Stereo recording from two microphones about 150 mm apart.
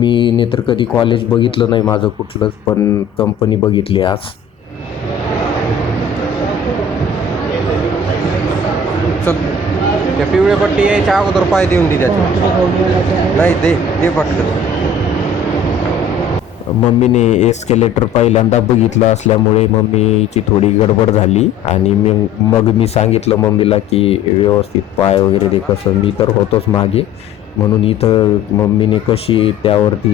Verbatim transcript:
मी तर कधी कॉलेज बघितलं नाही माझं कुठलंच, पण कंपनी बघितली आज. त्या पिवळ्या पट्टी यायच्या अगोदर पाय देऊन दे त्याच्या, नाही दे दे पटकन. मम्मीने एस्केलेटर पहिल्यांदा बघितलं असल्यामुळे मम्मीची थोडी गडबड झाली आणि मी मग मी सांगितलं मम्मीला की व्यवस्थित पाय वगैरे दे कसं. मी तर होतोच मागे, म्हणून इथं मम्मीने कशी त्यावरती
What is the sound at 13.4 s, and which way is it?
Speech, 5° left (ahead or behind).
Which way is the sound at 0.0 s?
35° left (ahead or behind).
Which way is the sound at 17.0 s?
50° left (ahead or behind).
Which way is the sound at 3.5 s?
30° left (ahead or behind).